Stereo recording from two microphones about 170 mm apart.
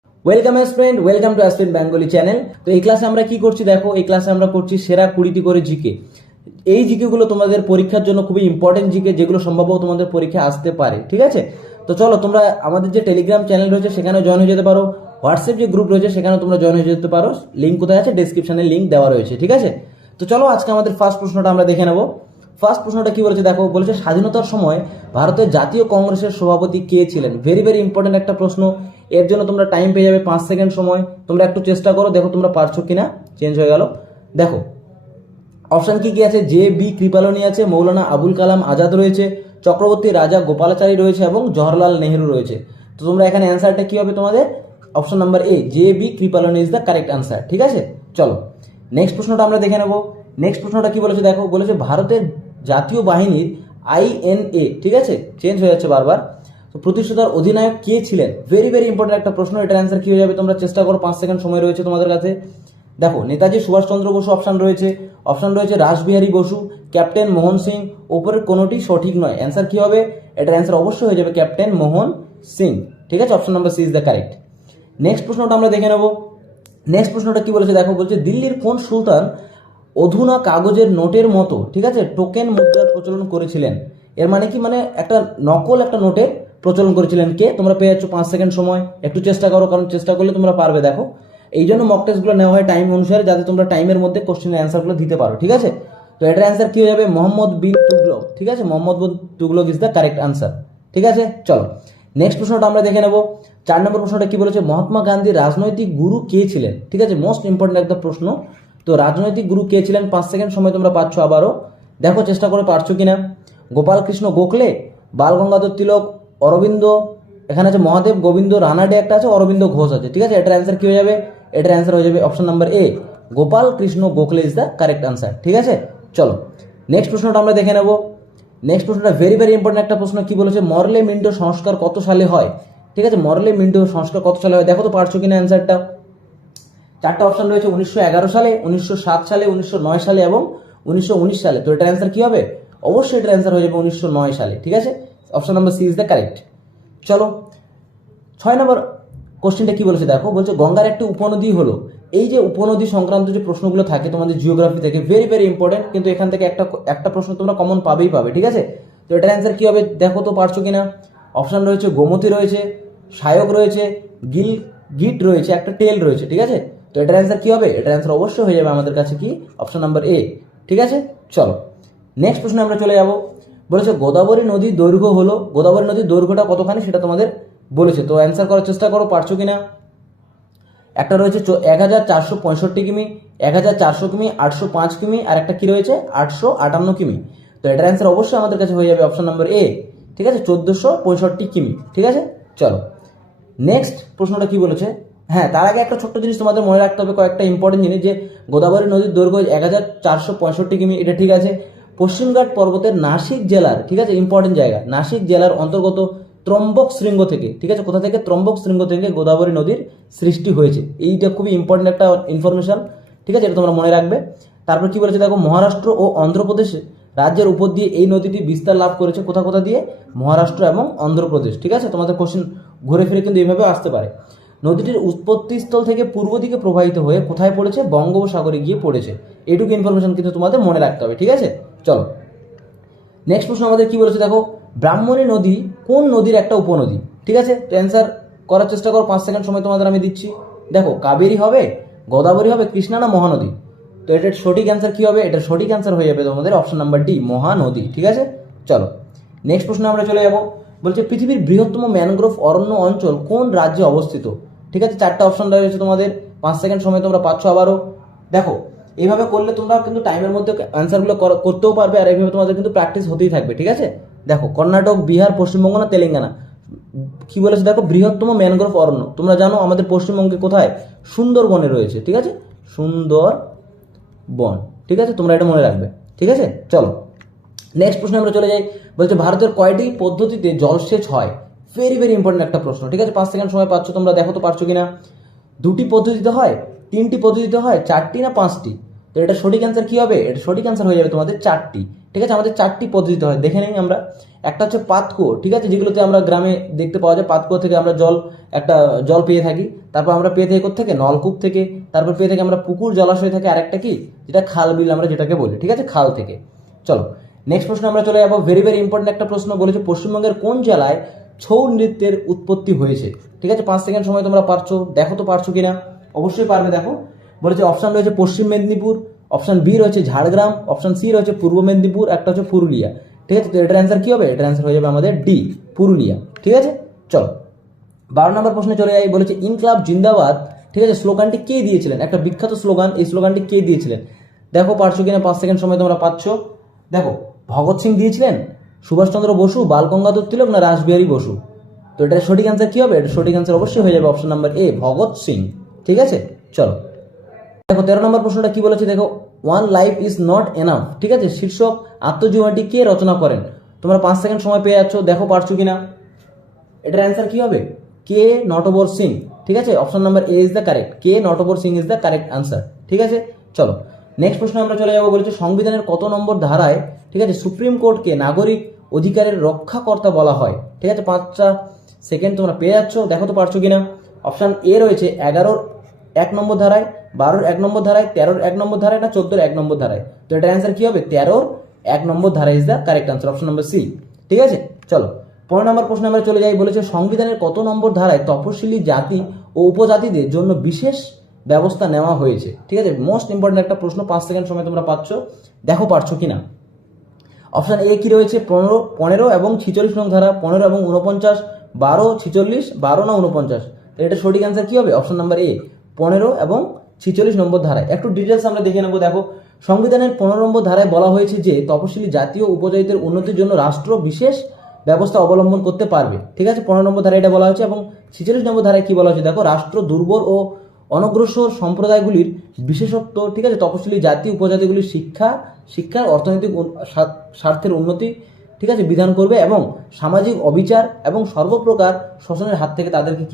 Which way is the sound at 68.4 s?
25° right (ahead or behind).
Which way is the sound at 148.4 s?
25° right (ahead or behind).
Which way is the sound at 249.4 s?
20° right (ahead or behind).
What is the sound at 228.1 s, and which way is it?
Speech, 25° right (ahead or behind).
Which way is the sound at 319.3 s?
25° right (ahead or behind).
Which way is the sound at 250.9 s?
25° right (ahead or behind).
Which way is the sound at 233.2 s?
30° right (ahead or behind).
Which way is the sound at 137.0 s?
25° right (ahead or behind).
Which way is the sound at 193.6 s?
20° right (ahead or behind).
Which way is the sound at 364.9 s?
25° right (ahead or behind).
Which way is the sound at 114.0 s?
25° right (ahead or behind).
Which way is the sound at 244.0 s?
40° right (ahead or behind).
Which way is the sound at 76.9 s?
20° right (ahead or behind).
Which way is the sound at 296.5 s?
25° right (ahead or behind).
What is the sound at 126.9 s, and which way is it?
A man's voice, 25° right (ahead or behind).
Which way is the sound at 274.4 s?
30° right (ahead or behind).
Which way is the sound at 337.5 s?
20° right (ahead or behind).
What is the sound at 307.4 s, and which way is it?
A man's voice, 25° right (ahead or behind).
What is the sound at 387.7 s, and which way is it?
Speech, 25° right (ahead or behind).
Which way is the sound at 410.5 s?
25° right (ahead or behind).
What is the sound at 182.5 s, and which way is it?
Speech, 25° right (ahead or behind).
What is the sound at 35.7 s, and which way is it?
A man's voice, 25° right (ahead or behind).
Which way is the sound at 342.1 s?
25° right (ahead or behind).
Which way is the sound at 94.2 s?
25° right (ahead or behind).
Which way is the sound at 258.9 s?
25° right (ahead or behind).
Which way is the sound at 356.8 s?
35° right (ahead or behind).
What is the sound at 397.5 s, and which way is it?
Speech, 25° right (ahead or behind).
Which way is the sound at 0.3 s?
25° right (ahead or behind).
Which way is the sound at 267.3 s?
25° right (ahead or behind).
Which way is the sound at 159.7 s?
30° right (ahead or behind).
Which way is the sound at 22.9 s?
25° right (ahead or behind).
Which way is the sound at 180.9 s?
20° right (ahead or behind).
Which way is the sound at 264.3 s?
20° right (ahead or behind).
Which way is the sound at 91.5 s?
35° right (ahead or behind).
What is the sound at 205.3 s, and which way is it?
A man's voice, 30° right (ahead or behind).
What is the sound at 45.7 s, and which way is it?
Speech, 25° right (ahead or behind).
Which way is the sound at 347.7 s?
25° right (ahead or behind).